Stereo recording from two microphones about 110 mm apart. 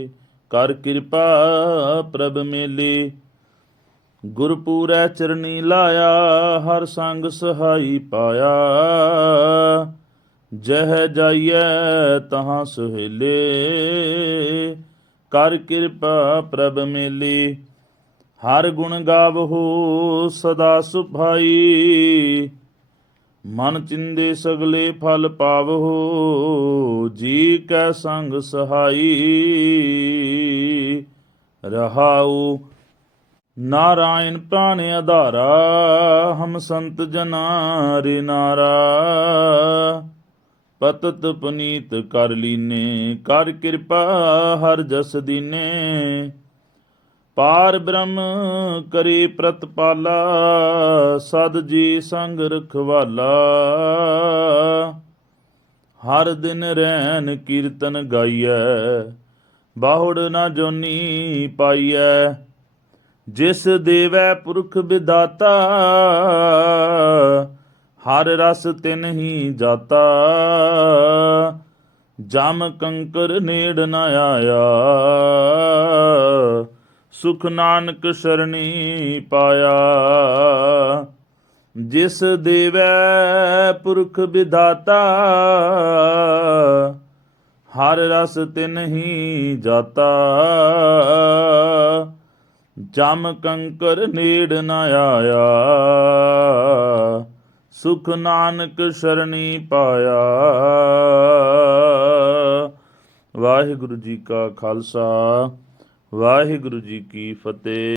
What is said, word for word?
ਕਰ ਕਿਰਪਾ ਪ੍ਰਭ ਮੇਲੇ। ਗੁਰਪੂਰੈ ਚਰਨੀ ਲਾਇਆ ਹਰ ਸੰਗ ਸਹਾਈ ਪਾਇਆ। ਜਹ ਜਾਈਐ ਤਹਾਂ ਸੁਹੇਲੇ ਕਰ ਕਿਰਪਾ ਪ੍ਰਭ ਮੇਲੇ। ਹਰ ਗੁਣ ਗਾਵਹੋ ਸਦਾ ਸੁਭਾਈ ਮਨ ਚਿੰਦੇ ਸਗਲੇ ਫਲ ਪਾਵਹੋ ਜੀ ਕੈ ਸੰਗ ਸਹਾਈ। ਰਹਾਉ ਨਾਰਾਇਣ ਪ੍ਰਾਨ ਆਧਾਰਾ ਹਮ ਸੰਤ ਜਨਾ ਰੇ ਨਾਰਾ। ਪਤਤ ਪੁਨੀਤ ਕਰ ਲੀਨੇ ਕਰ ਕਿਰਪਾ ਹਰ ਜਸ ਦੀਨੇ। ਪਾਰ ਬ੍ਰਹਮ ਕਰੇ ਪ੍ਰਤਪਾਲਾ ਸਦ ਜੀ ਸੰਗ ਰਖਵਾਲਾ। ਹਰ ਦਿਨ ਰੈਨ ਕੀਰਤਨ ਗਾਈਐ ਬਾਹੁੜ ਨਾ ਜੋਨੀ ਪਾਈਐ। ਜਿਸ ਦੇਵੈ ਪੁਰਖ ਵਿਦਾਤਾ ਹਰ ਰਸ ਤਿਨ ਹੀ ਜਾਤਾ। ਜਮ ਕੰਕਰ ਨੇੜ ਨ ਆਇਆ ਸੁਖ ਨਾਨਕ ਸਰਣੀ ਪਾਇਆ। ਜਿਸ ਦੇਵੈ ਪੁਰਖ ਵਿਦਾਤਾ ਹਰ ਰਸ ਤਿਨ ਹੀ ਜਾਤਾ। ਜਮ ਕੰਕਰ ਨੇੜ ਨ ਆਇਆ ਸੁਖ ਨਾਨਕ ਸਰਣੀ ਪਾਇਆ। ਵਾਹਿਗੁਰੂ ਜੀ ਕਾ ਖਾਲਸਾ ਵਾਹਿਗੁਰੂ ਜੀ ਕੀ ਫਤਿਹ।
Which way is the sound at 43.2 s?
40° right (ahead or behind).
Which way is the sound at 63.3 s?
25° right (ahead or behind).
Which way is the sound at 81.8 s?
30° right (ahead or behind).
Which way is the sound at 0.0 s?
40° right (ahead or behind).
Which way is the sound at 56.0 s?
35° right (ahead or behind).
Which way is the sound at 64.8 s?
35° right (ahead or behind).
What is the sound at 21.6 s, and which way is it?
Mantra, 40° right (ahead or behind).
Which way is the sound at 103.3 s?
25° right (ahead or behind).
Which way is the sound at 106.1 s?
30° right (ahead or behind).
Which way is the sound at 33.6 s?
30° right (ahead or behind).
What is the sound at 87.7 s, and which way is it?
Mantra, 35° right (ahead or behind).